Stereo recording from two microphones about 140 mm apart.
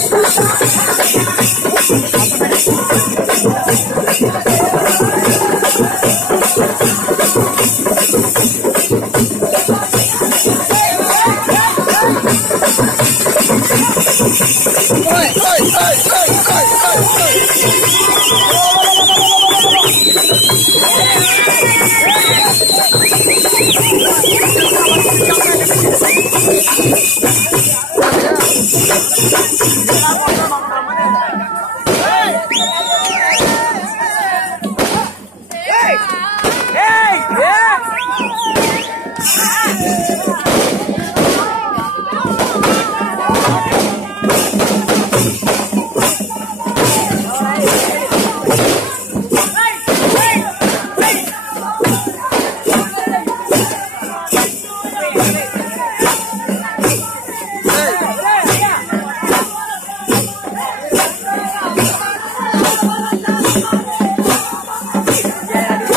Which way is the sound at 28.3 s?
Centre (ahead or behind).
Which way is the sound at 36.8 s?
15° left (ahead or behind).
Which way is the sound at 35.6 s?
65° right (ahead or behind).